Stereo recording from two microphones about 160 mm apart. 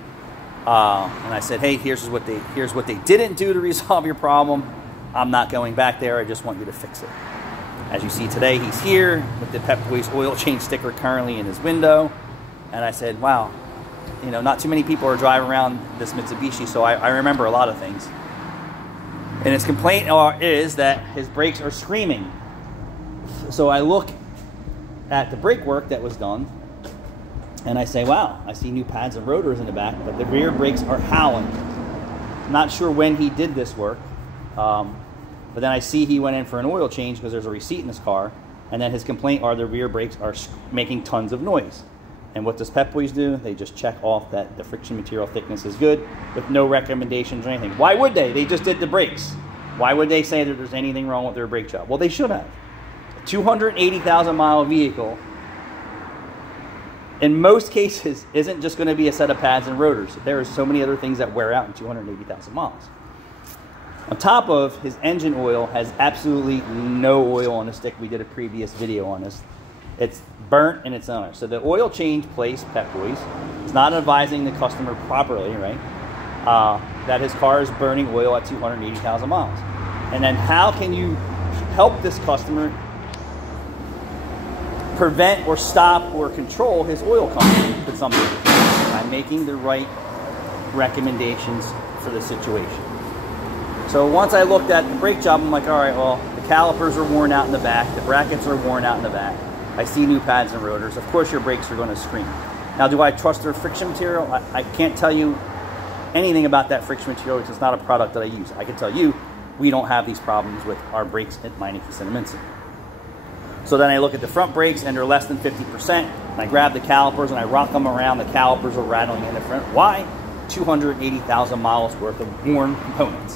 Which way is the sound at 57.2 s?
35° right (ahead or behind).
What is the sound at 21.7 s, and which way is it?
Speech, 25° right (ahead or behind).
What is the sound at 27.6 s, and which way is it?
Speech, 30° right (ahead or behind).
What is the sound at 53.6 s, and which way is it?
Speech, 35° right (ahead or behind).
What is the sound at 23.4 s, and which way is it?
Speech, 25° right (ahead or behind).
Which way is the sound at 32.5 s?
35° right (ahead or behind).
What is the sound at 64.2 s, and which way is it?
A man's voice, 35° right (ahead or behind).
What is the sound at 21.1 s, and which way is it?
Speech, 15° right (ahead or behind).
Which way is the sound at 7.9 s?
10° right (ahead or behind).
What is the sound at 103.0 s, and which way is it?
Speech, 15° right (ahead or behind).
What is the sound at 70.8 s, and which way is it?
A man's voice, 30° right (ahead or behind).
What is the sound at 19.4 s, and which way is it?
Speech, 20° right (ahead or behind).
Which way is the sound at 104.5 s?
25° right (ahead or behind).